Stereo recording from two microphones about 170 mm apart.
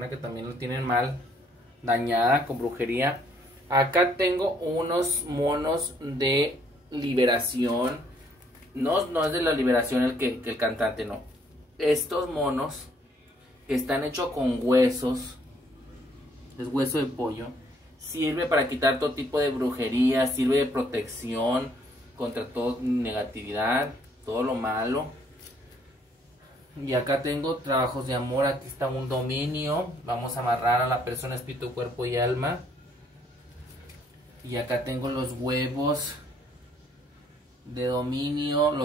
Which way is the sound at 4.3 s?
25° right (ahead or behind).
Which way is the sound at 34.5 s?
20° right (ahead or behind).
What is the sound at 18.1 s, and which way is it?
Speech, 15° right (ahead or behind).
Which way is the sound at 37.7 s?
25° right (ahead or behind).